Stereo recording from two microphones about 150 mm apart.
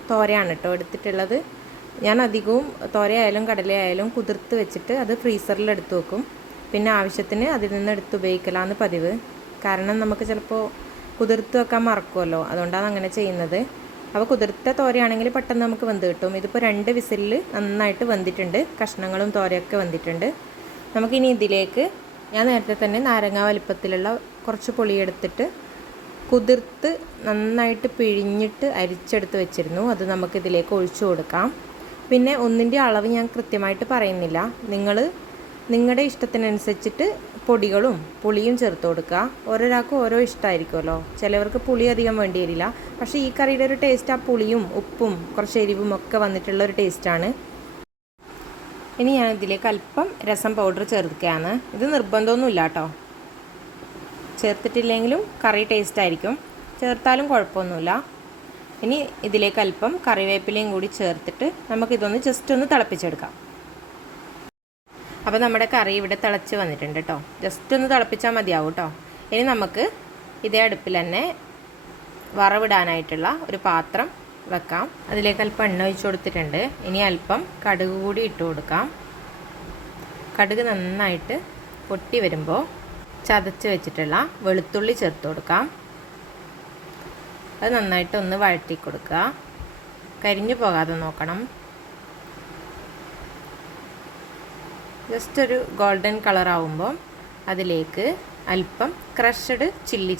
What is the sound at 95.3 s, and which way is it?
A woman's voice, 20° right (ahead or behind).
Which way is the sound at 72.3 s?
20° right (ahead or behind).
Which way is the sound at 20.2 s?
20° right (ahead or behind).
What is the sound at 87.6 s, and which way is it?
A woman's voice, 20° right (ahead or behind).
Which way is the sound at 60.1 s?
15° right (ahead or behind).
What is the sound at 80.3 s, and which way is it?
A woman's voice, 20° right (ahead or behind).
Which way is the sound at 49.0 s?
20° right (ahead or behind).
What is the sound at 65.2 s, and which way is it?
Speech, 20° right (ahead or behind).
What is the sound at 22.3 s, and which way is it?
A woman's voice, 30° right (ahead or behind).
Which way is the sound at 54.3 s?
20° right (ahead or behind).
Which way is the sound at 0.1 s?
20° right (ahead or behind).